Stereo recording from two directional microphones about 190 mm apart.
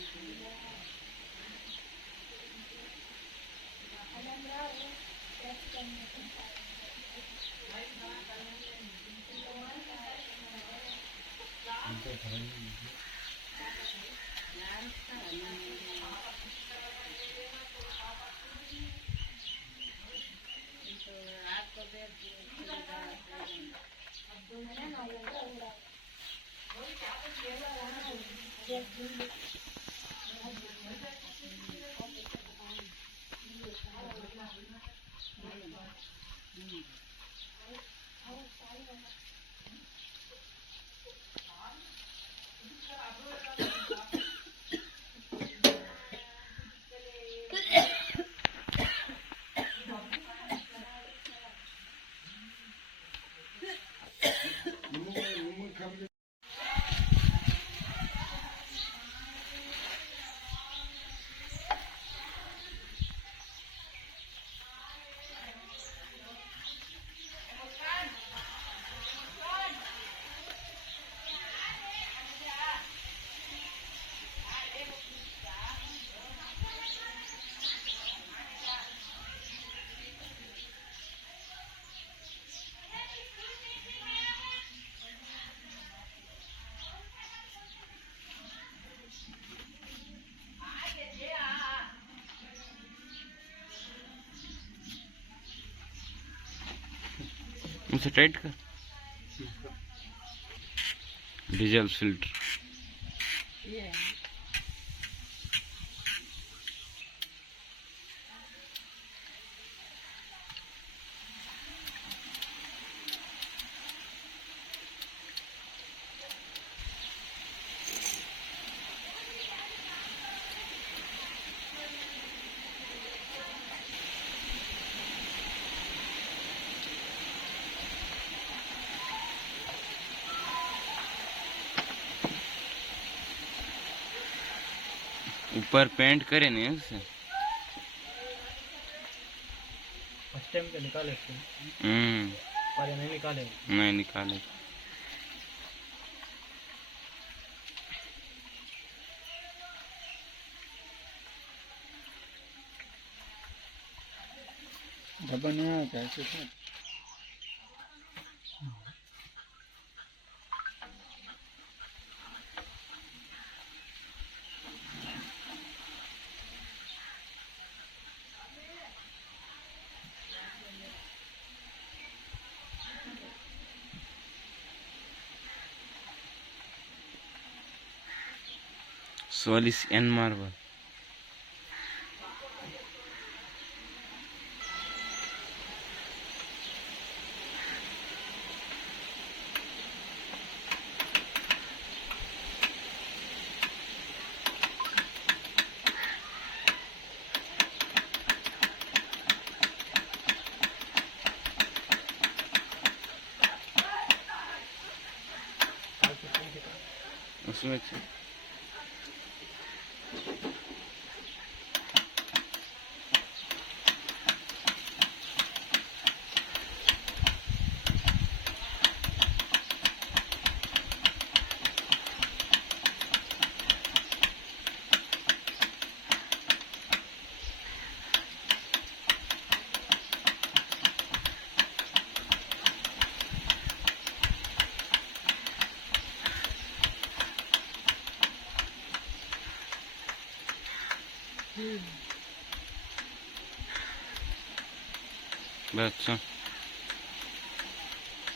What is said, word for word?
उसे टाइट कर diesel filter ऊपर पेंट करे नहीं उससे फर्स्ट टाइम पे निकाले हम्म पर नहीं निकाले नहीं निकाले डब्बा नहीं आता ऐसे था Solis and marble. उसमें बस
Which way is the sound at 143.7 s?
5° right (ahead or behind).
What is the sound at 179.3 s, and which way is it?
Speech, centre (ahead or behind).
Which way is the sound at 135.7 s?
5° right (ahead or behind).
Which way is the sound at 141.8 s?
5° right (ahead or behind).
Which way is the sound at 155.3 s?
45° right (ahead or behind).